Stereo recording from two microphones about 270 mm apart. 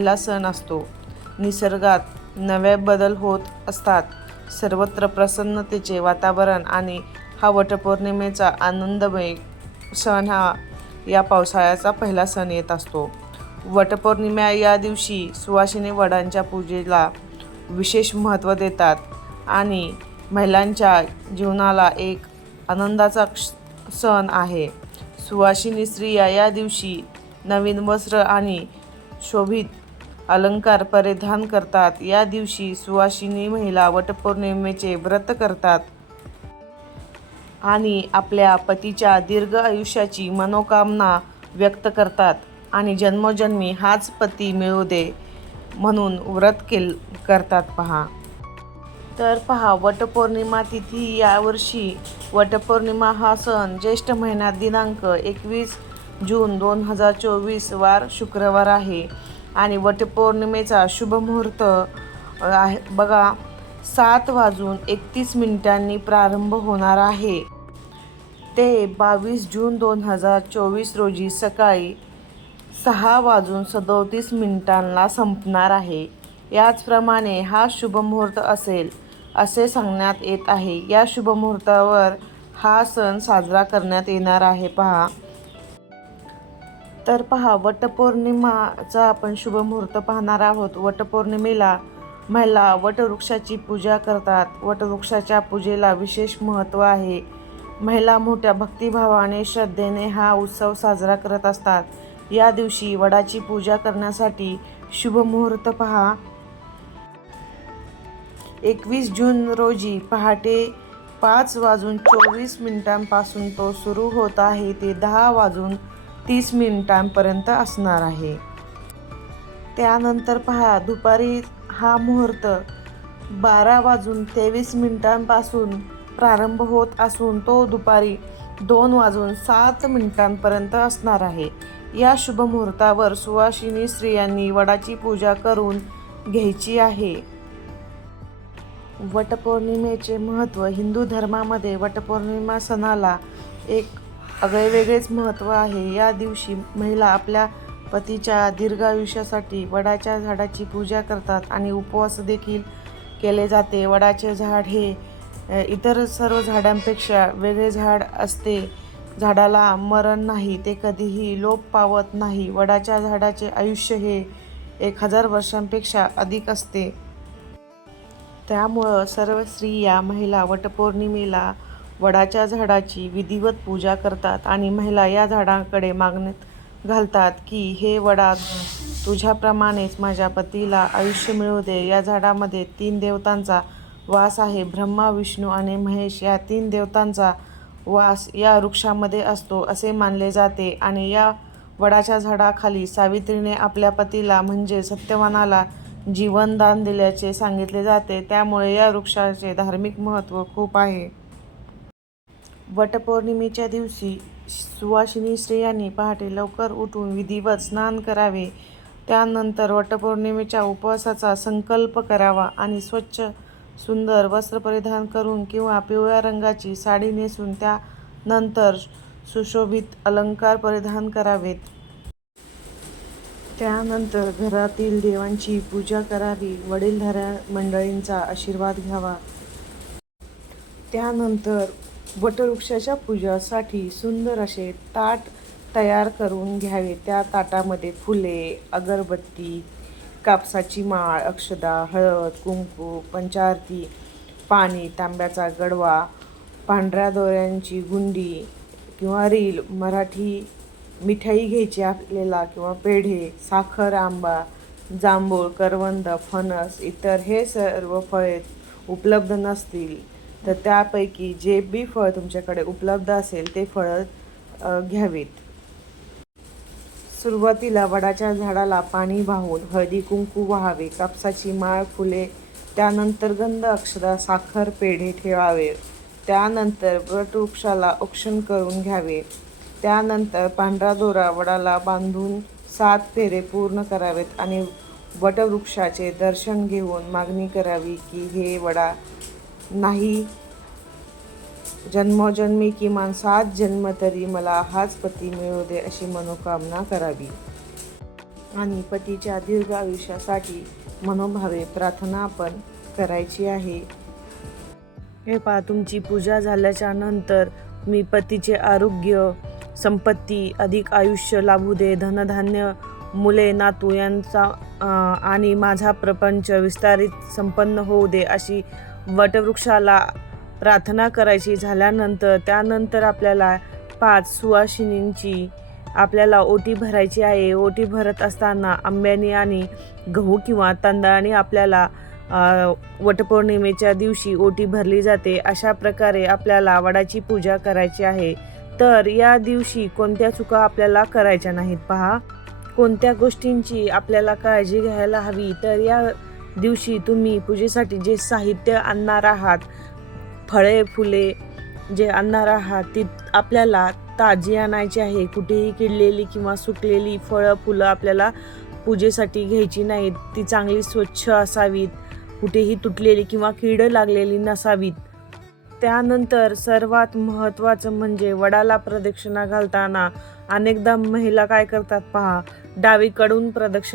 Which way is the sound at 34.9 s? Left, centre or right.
Right.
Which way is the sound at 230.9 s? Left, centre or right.
Centre.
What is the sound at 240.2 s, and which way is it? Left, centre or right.
Speech, right.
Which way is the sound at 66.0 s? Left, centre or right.
Right.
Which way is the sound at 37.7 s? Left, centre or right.
Centre.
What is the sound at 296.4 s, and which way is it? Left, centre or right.
Speech, right.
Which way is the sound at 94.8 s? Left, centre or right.
Centre.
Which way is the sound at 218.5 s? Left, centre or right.
Centre.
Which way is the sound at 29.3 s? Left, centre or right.
Right.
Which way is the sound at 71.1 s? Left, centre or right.
Centre.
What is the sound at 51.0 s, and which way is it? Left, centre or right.
Speech, centre.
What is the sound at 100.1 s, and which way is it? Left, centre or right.
Speech, right.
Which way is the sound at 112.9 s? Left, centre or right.
Right.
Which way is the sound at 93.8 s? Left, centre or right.
Right.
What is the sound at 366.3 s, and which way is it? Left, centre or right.
Speech, centre.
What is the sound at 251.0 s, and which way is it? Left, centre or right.
Speech, right.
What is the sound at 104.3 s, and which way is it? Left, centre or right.
Speech, centre.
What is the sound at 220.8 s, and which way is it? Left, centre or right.
A woman's voice, right.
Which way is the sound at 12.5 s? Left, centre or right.
Centre.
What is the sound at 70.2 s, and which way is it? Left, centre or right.
Speech, right.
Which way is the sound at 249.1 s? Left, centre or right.
Right.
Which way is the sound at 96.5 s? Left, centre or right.
Right.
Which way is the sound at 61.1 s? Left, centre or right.
Right.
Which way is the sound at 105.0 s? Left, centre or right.
Right.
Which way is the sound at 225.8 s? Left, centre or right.
Right.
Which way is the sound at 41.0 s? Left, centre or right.
Centre.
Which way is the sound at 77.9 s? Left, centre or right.
Right.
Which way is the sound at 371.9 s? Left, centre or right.
Right.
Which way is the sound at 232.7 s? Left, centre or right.
Right.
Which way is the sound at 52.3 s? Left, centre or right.
Right.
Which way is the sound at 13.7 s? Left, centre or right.
Centre.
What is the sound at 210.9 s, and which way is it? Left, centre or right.
A woman's voice, right.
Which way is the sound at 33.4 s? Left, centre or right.
Right.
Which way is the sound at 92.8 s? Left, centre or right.
Right.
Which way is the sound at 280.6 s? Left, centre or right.
Right.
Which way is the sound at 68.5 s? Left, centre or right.
Right.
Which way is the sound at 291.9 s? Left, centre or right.
Right.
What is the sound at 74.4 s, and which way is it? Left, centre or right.
Speech, right.